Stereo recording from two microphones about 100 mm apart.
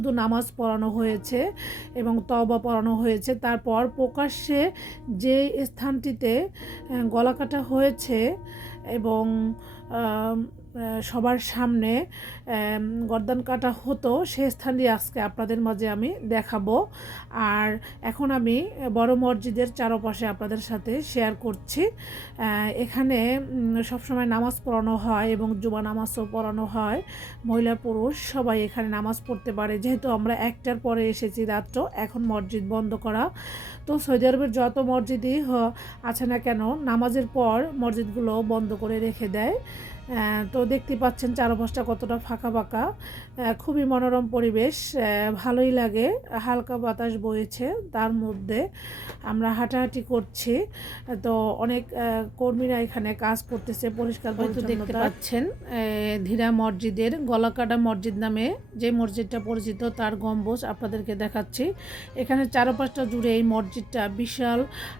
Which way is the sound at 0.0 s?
25° right (ahead or behind).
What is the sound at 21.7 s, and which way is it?
Speech, 30° right (ahead or behind).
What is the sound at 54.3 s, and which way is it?
A woman's voice, centre (ahead or behind).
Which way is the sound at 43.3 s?
30° right (ahead or behind).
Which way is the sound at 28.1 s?
25° right (ahead or behind).